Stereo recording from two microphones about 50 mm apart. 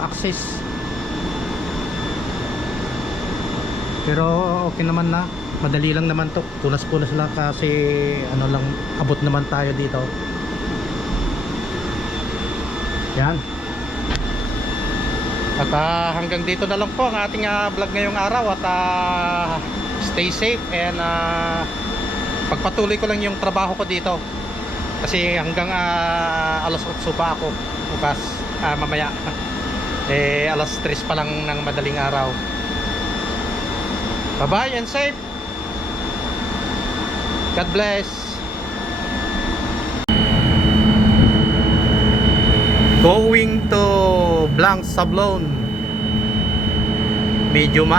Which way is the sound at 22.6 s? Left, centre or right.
Centre.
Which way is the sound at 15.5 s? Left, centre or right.
Centre.